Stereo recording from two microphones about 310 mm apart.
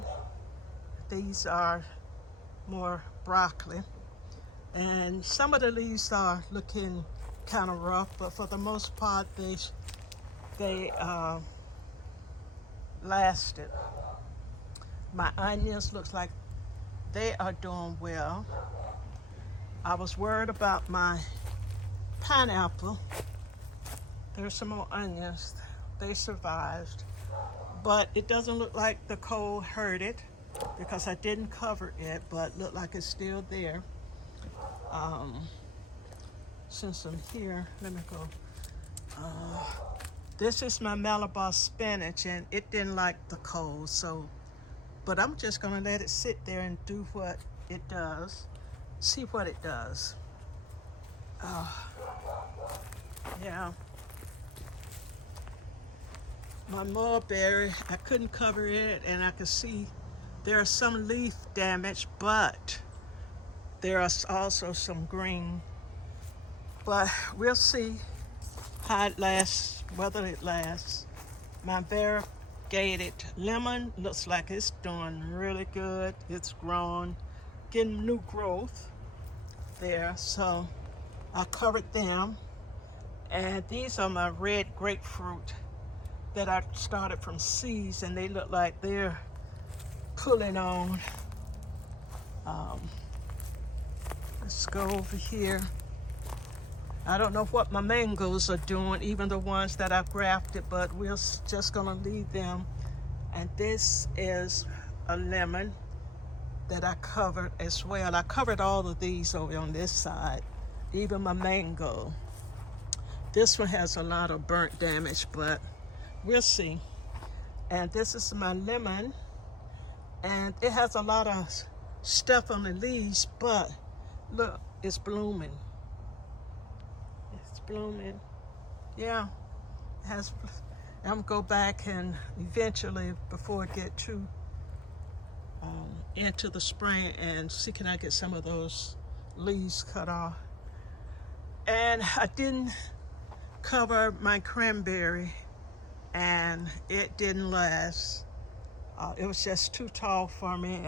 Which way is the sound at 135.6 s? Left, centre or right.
Centre.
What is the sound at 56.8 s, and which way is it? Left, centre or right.
Speech, centre.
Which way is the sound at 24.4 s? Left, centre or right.
Centre.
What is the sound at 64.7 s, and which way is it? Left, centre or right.
Speech, centre.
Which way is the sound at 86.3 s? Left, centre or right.
Centre.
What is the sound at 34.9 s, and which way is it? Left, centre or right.
Speech, centre.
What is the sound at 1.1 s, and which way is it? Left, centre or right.
Speech, centre.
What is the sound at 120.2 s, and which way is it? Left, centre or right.
A man's voice, centre.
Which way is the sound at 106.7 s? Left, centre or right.
Centre.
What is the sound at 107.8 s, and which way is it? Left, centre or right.
A man's voice, centre.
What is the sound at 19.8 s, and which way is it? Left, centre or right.
Speech, centre.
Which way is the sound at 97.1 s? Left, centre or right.
Centre.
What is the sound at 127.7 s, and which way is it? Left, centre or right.
A man's voice, centre.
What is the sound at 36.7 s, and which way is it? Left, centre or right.
Speech, centre.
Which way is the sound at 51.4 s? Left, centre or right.
Centre.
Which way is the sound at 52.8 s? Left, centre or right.
Centre.